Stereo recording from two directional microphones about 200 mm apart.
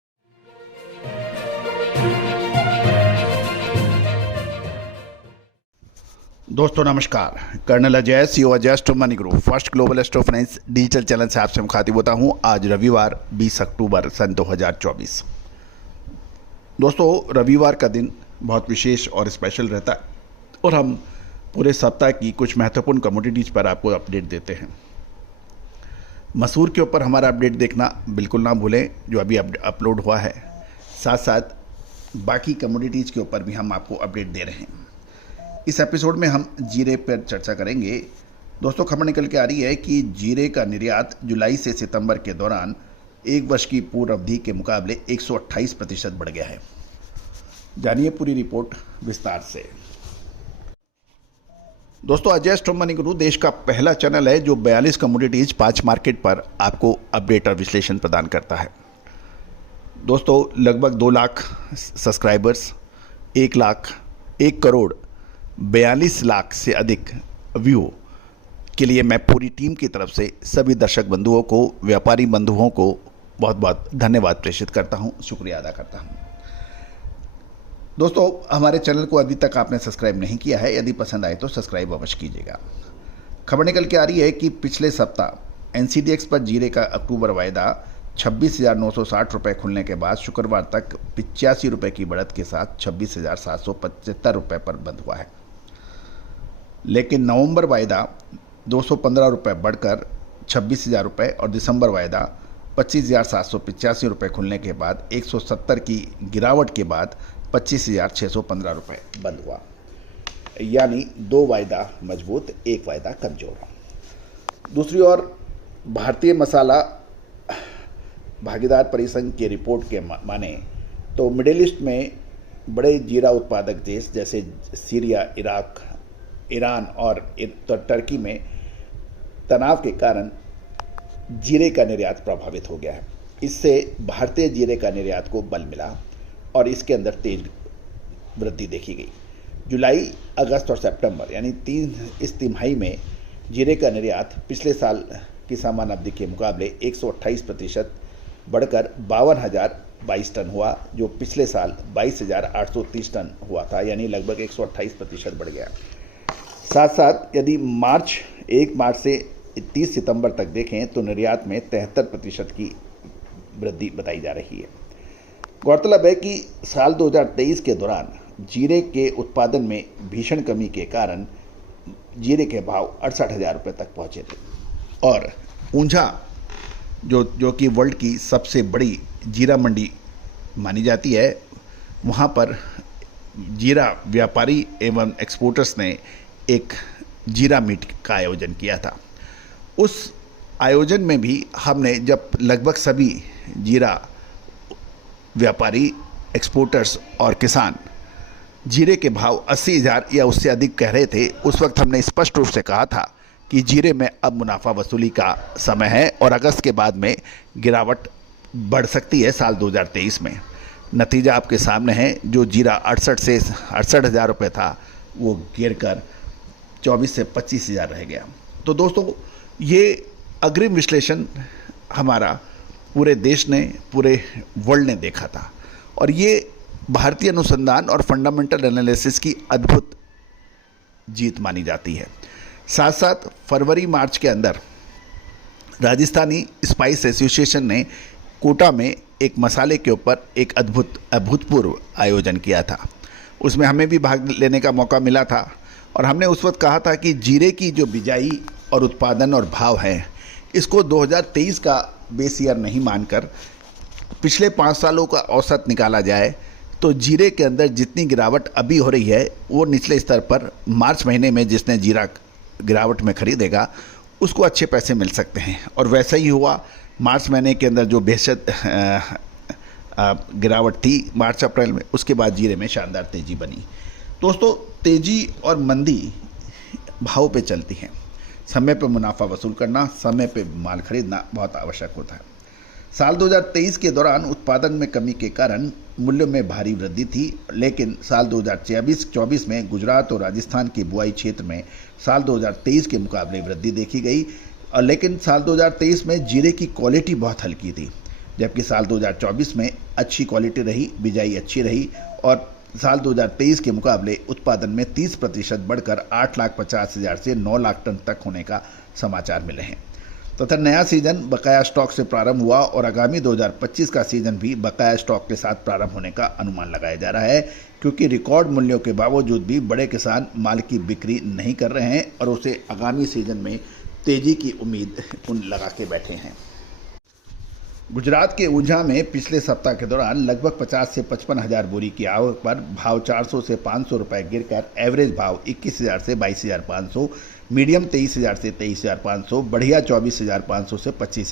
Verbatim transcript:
दोस्तों नमस्कार, कर्नल अजय सी ओ Ajay stock money group first global stock finance digital channel से आपसे मुखातिब होता हूं। आज रविवार बीस अक्टूबर सन दो हज़ार चौबीस। दोस्तों रविवार का दिन बहुत विशेष और स्पेशल रहता है और हम पूरे सप्ताह की कुछ महत्वपूर्ण कमोडिटीज़ पर आपको अपडेट देते हैं। मसूर के ऊपर हमारा अपडेट देखना बिल्कुल ना भूलें, जो अभी अपलोड हुआ है। साथ साथ बाकी कमोडिटीज़ के ऊपर भी हम आपको अपडेट दे रहे हैं। इस एपिसोड में हम जीरे पर चर्चा करेंगे। दोस्तों खबर निकल के आ रही है कि जीरे का निर्यात जुलाई से सितंबर के दौरान एक वर्ष की पूर्व अवधि के मुकाबले एक सौ अट्ठाईस प्रतिशत बढ़ गया है। जानिए पूरी रिपोर्ट विस्तार से। दोस्तों अजय स्टॉक मनी ग्रुप देश का पहला चैनल है जो बयालीस कमोडिटीज़ पाँच मार्केट पर आपको अपडेट और विश्लेषण प्रदान करता है। दोस्तों लगभग दो लाख सब्सक्राइबर्स, एक लाख एक करोड़ बयालीस लाख से अधिक व्यू के लिए मैं पूरी टीम की तरफ से सभी दर्शक बंधुओं को, व्यापारी बंधुओं को बहुत बहुत धन्यवाद प्रेषित करता हूं, शुक्रिया अदा करता हूं। दोस्तों हमारे चैनल को अभी तक आपने सब्सक्राइब नहीं किया है, यदि पसंद आए तो सब्सक्राइब अवश्य कीजिएगा। खबर निकल के आ रही है कि पिछले सप्ताह एन सी डी एक्स पर जीरे का अक्टूबर वायदा छब्बीस हज़ार नौ सौ साठ रुपये खुलने के बाद शुक्रवार तक पिचासी रुपये की बढ़त के साथ छब्बीस हज़ार सात सौ पचहत्तर रुपये पर बंद हुआ है। लेकिन नवंबर वायदा दो सौ पंद्रह रुपये बढ़कर छब्बीस हज़ार रुपये और दिसंबर वायदा पच्चीस हज़ार सात सौ पचासी रुपये खुलने के बाद एक सौ सत्तर की गिरावट के बाद पच्चीस हज़ार छः सौ पंद्रह रुपये बंद हुआ। यानी दो वायदा मजबूत, एक वायदा कमज़ोर। दूसरी ओर भारतीय मसाला भागीदार परिसंघ की रिपोर्ट के माने तो मिडिल ईस्ट में बड़े जीरा उत्पादक देश जैसे सीरिया, इराक, ईरान और टर्की में तनाव के कारण जीरे का निर्यात प्रभावित हो गया है। इससे भारतीय जीरे का निर्यात को बल मिला और इसके अंदर तेज वृद्धि देखी गई। जुलाई, अगस्त और सितंबर यानी तीन इस तिमाही में जीरे का निर्यात पिछले साल की समान अवधि के मुकाबले एक सौ अट्ठाईस प्रतिशत बढ़कर बावन हज़ार बाईस टन हुआ, जो पिछले साल बाईस हज़ार आठ सौ तीस टन हुआ था, यानी लगभग एक सौ अट्ठाईस प्रतिशत बढ़ गया। साथ साथ यदि मार्च एक मार्च से तीस सितंबर तक देखें तो निर्यात में तिहत्तर प्रतिशत की वृद्धि बताई जा रही है। गौरतलब है कि साल दो हज़ार तेईस के दौरान जीरे के उत्पादन में भीषण कमी के कारण जीरे के भाव अड़सठ हज़ार रुपये तक पहुँचे थे और ऊंझा जो जो कि वर्ल्ड की सबसे बड़ी जीरा मंडी मानी जाती है, वहाँ पर जीरा व्यापारी एवं एक्सपोर्टर्स ने एक जीरा मीट का आयोजन किया था। उस आयोजन में भी हमने जब लगभग सभी जीरा व्यापारी, एक्सपोर्टर्स और किसान जीरे के भाव अस्सी हज़ार या उससे अधिक कह रहे थे, उस वक्त हमने स्पष्ट रूप से कहा था कि जीरे में अब मुनाफा वसूली का समय है और अगस्त के बाद में गिरावट बढ़ सकती है साल दो हज़ार तेईस में। नतीजा आपके सामने है। जो जीरा अड़सठ से अड़सठ हज़ार रुपये था वो गिर कर चौबीस से पच्चीस हज़ार रह गया। तो दोस्तों, ये अग्रिम विश्लेषण हमारा पूरे देश ने, पूरे वर्ल्ड ने देखा था और ये भारतीय अनुसंधान और फंडामेंटल एनालिसिस की अद्भुत जीत मानी जाती है। साथ साथ फरवरी मार्च के अंदर राजस्थानी स्पाइस एसोसिएशन ने कोटा में एक मसाले के ऊपर एक अद्भुत अभूतपूर्व आयोजन किया था। उसमें हमें भी भाग लेने का मौका मिला था और हमने उस वक्त कहा था कि जीरे की जो बिजाई और उत्पादन और भाव है, इसको दो हज़ार तेईस का बेस ईयर नहीं मानकर पिछले पाँच सालों का औसत निकाला जाए तो जीरे के अंदर जितनी गिरावट अभी हो रही है वो निचले स्तर पर मार्च महीने में जिसने जीरा गिरावट में खरीदेगा उसको अच्छे पैसे मिल सकते हैं। और वैसा ही हुआ। मार्च महीने के अंदर जो बेहद गिरावट थी मार्च अप्रैल में, उसके बाद जीरे में शानदार तेज़ी बनी। दोस्तों, तेज़ी और मंदी भाव पे चलती हैं। समय पे मुनाफा वसूल करना, समय पे माल खरीदना बहुत आवश्यक होता है। साल दो हज़ार तेईस के दौरान उत्पादन में कमी के कारण मूल्य में भारी वृद्धि थी, लेकिन साल दो हज़ार चौबीस में गुजरात और राजस्थान के बुआई क्षेत्र में साल दो हज़ार तेईस के मुकाबले वृद्धि देखी गई। और लेकिन साल दो हज़ार तेईस में जीरे की क्वालिटी बहुत हल्की थी, जबकि साल दो हज़ार चौबीस में अच्छी क्वालिटी रही, बिजाई अच्छी रही और साल दो हज़ार तेईस के मुकाबले उत्पादन में तीस प्रतिशत बढ़कर आठ लाख पचास हज़ार से नौ लाख टन तक होने का समाचार मिले हैं। तथा तो नया सीजन बकाया स्टॉक से प्रारंभ हुआ और आगामी दो हज़ार पच्चीस का सीजन भी बकाया स्टॉक के साथ प्रारंभ होने का अनुमान लगाया जा रहा है, क्योंकि रिकॉर्ड मूल्यों के बावजूद भी बड़े किसान माल की बिक्री नहीं कर रहे हैं और उसे आगामी सीजन में तेजी की उम्मीद उन लगा के बैठे हैं। गुजरात के ऊंझा में पिछले सप्ताह के दौरान लगभग पचास से पचपन हज़ार बोरी की आवक पर भाव चार सौ से पाँच सौ रुपये गिरकर एवरेज भाव इक्कीस हज़ार से बाईस हज़ार पाँच सौ, मीडियम तेईस हज़ार से तेईस हज़ार पाँच सौ, बढ़िया चौबीस हज़ार पाँच सौ से पच्चीस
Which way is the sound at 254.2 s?
60° right (ahead or behind).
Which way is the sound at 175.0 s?
45° right (ahead or behind).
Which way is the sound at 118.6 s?
25° right (ahead or behind).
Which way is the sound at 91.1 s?
55° right (ahead or behind).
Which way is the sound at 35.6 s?
55° right (ahead or behind).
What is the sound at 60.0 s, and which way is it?
A man's voice, 50° right (ahead or behind).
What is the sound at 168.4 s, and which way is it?
Speech, 10° right (ahead or behind).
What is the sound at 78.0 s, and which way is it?
A man's voice, 55° right (ahead or behind).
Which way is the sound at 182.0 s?
50° right (ahead or behind).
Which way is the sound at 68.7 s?
55° right (ahead or behind).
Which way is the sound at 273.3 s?
60° right (ahead or behind).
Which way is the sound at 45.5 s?
50° right (ahead or behind).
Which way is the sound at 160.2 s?
10° right (ahead or behind).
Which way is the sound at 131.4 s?
30° right (ahead or behind).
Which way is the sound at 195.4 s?
55° right (ahead or behind).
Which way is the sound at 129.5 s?
30° right (ahead or behind).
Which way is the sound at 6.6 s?
55° right (ahead or behind).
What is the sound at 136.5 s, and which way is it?
Speech, 30° right (ahead or behind).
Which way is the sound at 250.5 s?
55° right (ahead or behind).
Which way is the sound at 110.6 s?
30° right (ahead or behind).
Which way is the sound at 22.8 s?
55° right (ahead or behind).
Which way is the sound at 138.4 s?
30° right (ahead or behind).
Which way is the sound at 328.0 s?
45° right (ahead or behind).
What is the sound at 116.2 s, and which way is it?
Speech, 25° right (ahead or behind).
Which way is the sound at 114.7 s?
25° right (ahead or behind).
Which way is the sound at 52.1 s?
45° right (ahead or behind).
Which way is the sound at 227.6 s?
55° right (ahead or behind).